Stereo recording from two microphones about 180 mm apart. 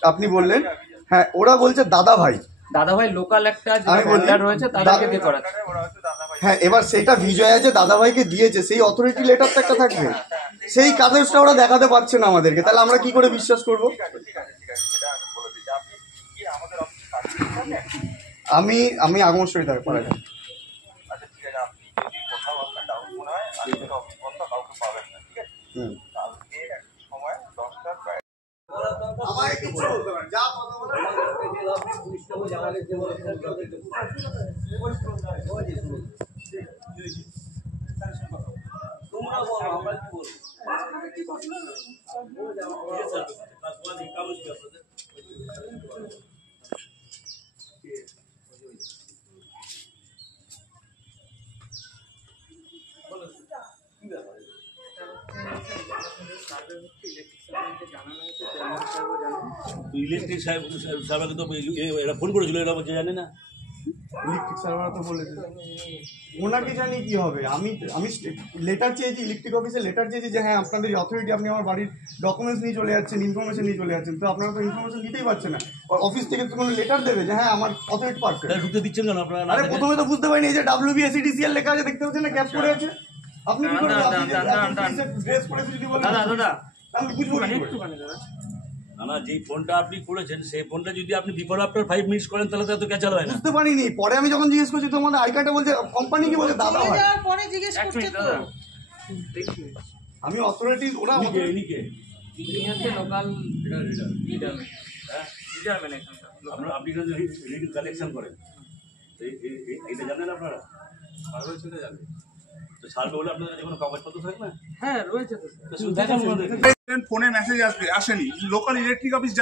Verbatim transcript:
আপনি বললেন হ্যাঁ ওরা বলছে দাদা ভাই দাদা ভাই লোকাল একটা রয়েছে তাদেরকে দিয়ে করাচ্ছে। হ্যাঁ এবার সেটা বিজয়া যে দাদা ভাইকে দিয়েছে সেই অথরিটি লেটারটা একটা থাকবে, সেই কাগজটা ওরা দেখাতে পারছে না আমাদেরকে, তাহলে আমরা কি করে বিশ্বাস করবো? আমি আমি আগমশ্বরী থাকি পড়া যায়। ইলেকট্রিক সার্ভারকে তো এরা ফোন করেছিল, এরা বলছে জানে না। ইলেকট্রিক সার্ভার তো বলেছে ওনাকে জানি কি হবে। আমি আমি লেটার চেয়েছি ইলেকট্রিক অফিসে, লেটার চেয়েছি যে হ্যাঁ আপনাদের অথরিটি আপনি আমার বাড়ির ডকুমেন্টস নিয়ে চলে যাচ্ছেন, ইনফরমেশন নিয়ে চলে যাচ্ছেন, তো আপনারা তো ইনফরমেশন দিতেই পারছেন না। অফিস থেকে তো কোনো লেটার দেবে যে হ্যাঁ আমার অথরিটি পার্ক ঢুকতে দিচ্ছেন কেন আপনারা? আরে প্রথমে তো বুঝতে পারিনি এই যে ডাব্লিউবিএসিডিসিএল লেখা আছে দেখতে পাচ্ছেন না, ক্যাপ করে আছে। আপনি কি করবেন? আপনি ড্রেস পরেছেন যদি বলেন দাদা দাদা আমি বুঝবো না একটুখানি দাদা। না না যেই ফোনটা আপনি করেছেন সেই ফোনটা যদি আপনি বিফোর আফটার ফাইভ মিনিটস করেন তাহলে তো ক্যাচাল হয় না। বুঝতে পারিনি, পরে আমি যখন জিজ্ঞেস করছি তোমাদের আই কার্ডে বলছে কোম্পানি কি বলে দাদা ভাই, পরে জিজ্ঞেস করছে তো দেখি আমি অথরিটি ওরা এদিকে ইনি হচ্ছে লোকাল লিডার হ্যাঁ লিডার মানে আমরা আপনি যদি রিড কালেকশন করেন এই এইটা জানেন আপনারা ভালো চলে যাবে তো সার্ভে হলে আপনাদের কাছে কোনো কাগজপত্র থাকে না? হ্যাঁ রয়েছে তো, ফোনে মেসেজ আসবে আসেনি, লোকাল ইলেকট্রিক অফিস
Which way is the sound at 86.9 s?
50° right (ahead or behind).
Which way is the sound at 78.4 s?
5° right (ahead or behind).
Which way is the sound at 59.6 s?
5° right (ahead or behind).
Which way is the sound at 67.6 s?
40° right (ahead or behind).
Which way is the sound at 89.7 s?
10° right (ahead or behind).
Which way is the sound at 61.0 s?
35° right (ahead or behind).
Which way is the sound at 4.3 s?
15° left (ahead or behind).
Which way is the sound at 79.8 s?
15° right (ahead or behind).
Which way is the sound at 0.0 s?
15° right (ahead or behind).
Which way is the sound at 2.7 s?
15° left (ahead or behind).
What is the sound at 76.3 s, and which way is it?
A man's voice, 25° right (ahead or behind).